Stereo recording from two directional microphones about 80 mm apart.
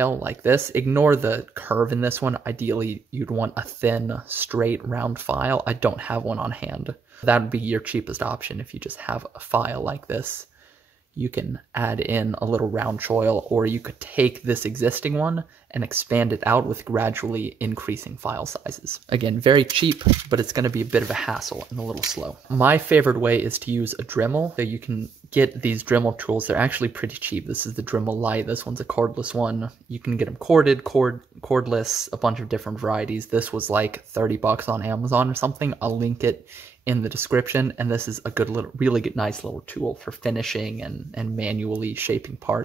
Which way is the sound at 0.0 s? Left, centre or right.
Right.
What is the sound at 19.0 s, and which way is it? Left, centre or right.
Speech, right.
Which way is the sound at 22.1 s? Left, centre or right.
Centre.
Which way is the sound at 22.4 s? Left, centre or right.
Right.